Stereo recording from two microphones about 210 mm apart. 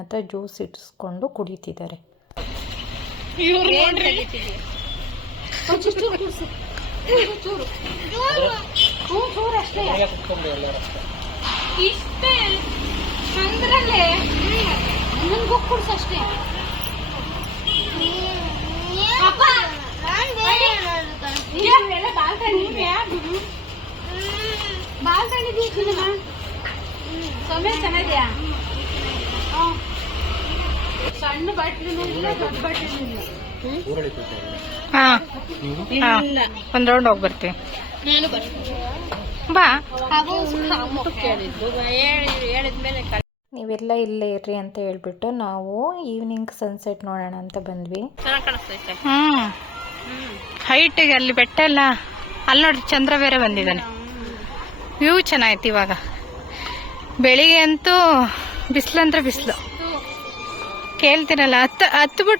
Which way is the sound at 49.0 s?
Centre (ahead or behind).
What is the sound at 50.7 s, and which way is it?
Speech, centre (ahead or behind).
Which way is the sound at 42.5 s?
50° right (ahead or behind).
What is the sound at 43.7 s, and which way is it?
A woman's voice, 25° left (ahead or behind).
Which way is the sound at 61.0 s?
5° right (ahead or behind).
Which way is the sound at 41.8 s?
55° right (ahead or behind).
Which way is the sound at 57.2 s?
5° right (ahead or behind).